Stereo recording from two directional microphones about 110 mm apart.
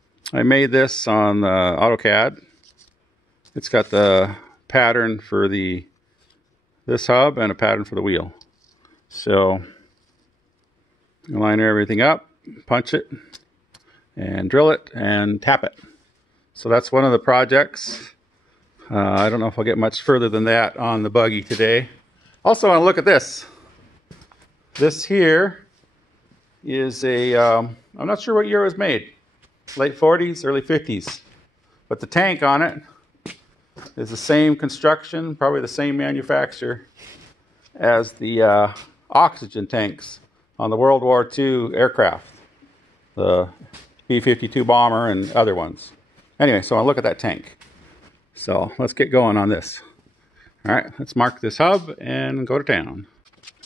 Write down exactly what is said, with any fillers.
I made this on uh, AutoCAD. It's got the pattern for the this hub and a pattern for the wheel. So line everything up, punch it, and drill it, and tap it. So that's one of the projects. Uh, I don't know if I'll get much further than that on the buggy today. Also, I want to look at this. This here is a, um, I'm not sure what year it was made. Late forties, early fifties. But the tank on it is the same construction, probably the same manufacturer as the uh, oxygen tanks on the World War Two aircraft. The B fifty-two bomber and other ones. Anyway, so I'll look at that tank. So let's get going on this. All right, let's mark this hub and go to town.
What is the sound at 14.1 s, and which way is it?
Speech, 35° left (ahead or behind).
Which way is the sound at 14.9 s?
45° left (ahead or behind).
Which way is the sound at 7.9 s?
35° left (ahead or behind).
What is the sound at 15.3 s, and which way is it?
Speech, 30° left (ahead or behind).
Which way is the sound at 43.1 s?
65° left (ahead or behind).